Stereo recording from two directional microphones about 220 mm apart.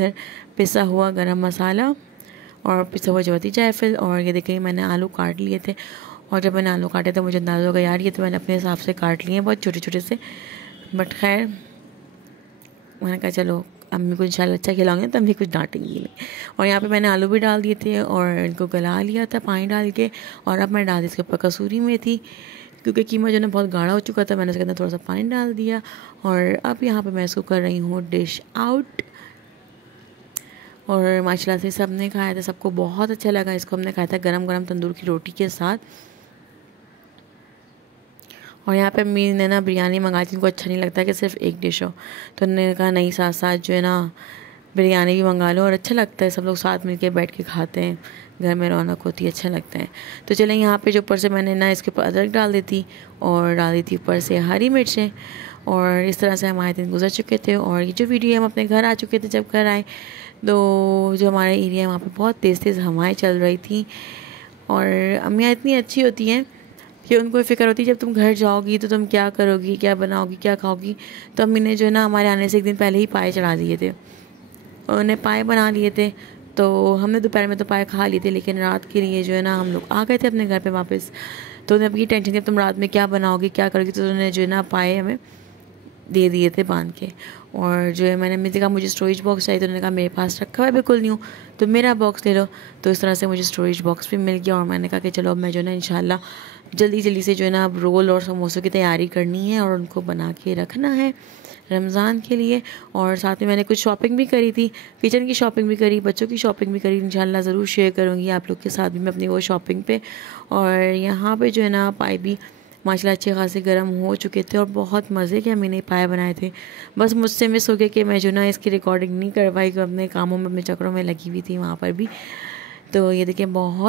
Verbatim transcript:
पिसा हुआ गरम मसाला और पिसा हुआ जावित्री जायफल। और ये देखिए मैंने आलू काट लिए थे, और जब मैंने आलू काटे तो मुझे अंदाज़ा होगा यार ये तो मैंने अपने हिसाब से काट लिए हैं बहुत छोटे छोटे से, बट खैर मैंने कहा चलो अम्मी को इंशाल्लाह अच्छा खिलाऊंगे तो अम्मी कुछ डांटेंगी नहीं। और यहाँ पे मैंने आलू भी डाल दिए थे और इनको गला लिया था पानी डाल के। और अब मैं डाल दी इसके ऊपर कसूरी मेथी, क्योंकि कीमा जो है बहुत गाढ़ा हो चुका था, मैंने इसके अंदर थोड़ा सा पानी डाल दिया। और अब यहाँ पे मैं इसको कर रही हूँ डिश आउट। और माशाल्लाह से सब ने खाया था, सबको बहुत अच्छा लगा। इसको हमने खाया था गरम गरम तंदूर की रोटी के साथ। और यहाँ पे अम्मी ने ना बिरयानी मंगाई थी, उनको अच्छा नहीं लगता कि सिर्फ एक डिश हो, तो उन्होंने कहा नहीं साथ साथ जो है ना बिरयानी भी मंगा लो। और अच्छा लगता है, सब लोग साथ मिलके बैठ के खाते हैं, घर में रौनक होती है, अच्छा लगता है। तो चलें यहाँ पे जो ऊपर से मैंने ना इसके ऊपर अदरक डाल दी थी और डाल दी थी ऊपर से हरी मिर्चें। और इस तरह से हमारे दिन गुजर चुके थे। और ये जो वीडियो हम अपने घर आ चुके थे, जब घर आए तो जो हमारे एरिया है वहाँ पर बहुत तेज़ तेज़ हवाएँ चल रही थी। और अम्मियाँ इतनी अच्छी होती हैं कि उनको फ़िक्र होती है जब तुम घर जाओगी तो तुम क्या करोगी, क्या बनाओगी, क्या खाओगी। तो अम्मी ने जो है ना हमारे आने से एक दिन पहले ही पाए चढ़ा दिए थे, उन्होंने पाए बना लिए थे। तो हमने दोपहर में तो पाए खा लिए थे, लेकिन रात के लिए जो है ना हम लोग आ गए थे अपने घर पे वापस। तो उन्हें अपनी टेंशन थी तुम रात में क्या बनाओगी, क्या करोगी। तो उन्होंने जो है ना पाए हमें दे दिए थे बांध के। और जो है मैंने अम्मी से कहा मुझे स्टोरेज बॉक्स चाहिए, तो उन्होंने कहा मेरे पास रखा हुआ है बिल्कुल नहीं हूँ, तो मेरा बॉक्स ले लो। तो इस तरह से मुझे स्टोरेज बॉक्स भी मिल गया। और मैंने कहा कि चलो अब मैं जो है ना इंशाल्लाह जल्दी जल्दी से जो है ना अब रोल और समोसों की तैयारी करनी है और उनको बना के रखना है रमज़ान के लिए। और साथ में मैंने कुछ शॉपिंग भी करी थी, किचन की शॉपिंग भी करी, बच्चों की शॉपिंग भी करी। इंशाल्लाह ज़रूर शेयर करूँगी आप लोग के साथ भी मैं अपनी वो शॉपिंग पे। और यहाँ पे जो है ना पाए भी माशाल्लाह अच्छे खासे गर्म हो चुके थे और बहुत मज़े के मैंने पाए बनाए थे। बस मुझसे मिस हो गया कि मैं जो ना इसकी रिकॉर्डिंग नहीं कर पाई, कि अपने कामों में अपने चक्रों में लगी हुई थी वहाँ पर भी। तो ये देखिए बहुत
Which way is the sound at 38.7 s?
50° right (ahead or behind).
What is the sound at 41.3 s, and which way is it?
Speech, 45° right (ahead or behind).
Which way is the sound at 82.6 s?
45° right (ahead or behind).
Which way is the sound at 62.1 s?
45° right (ahead or behind).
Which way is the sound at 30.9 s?
45° right (ahead or behind).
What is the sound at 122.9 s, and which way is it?
Speech, 45° right (ahead or behind).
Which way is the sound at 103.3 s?
45° right (ahead or behind).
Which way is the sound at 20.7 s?
45° right (ahead or behind).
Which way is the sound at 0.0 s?
50° right (ahead or behind).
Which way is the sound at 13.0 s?
45° right (ahead or behind).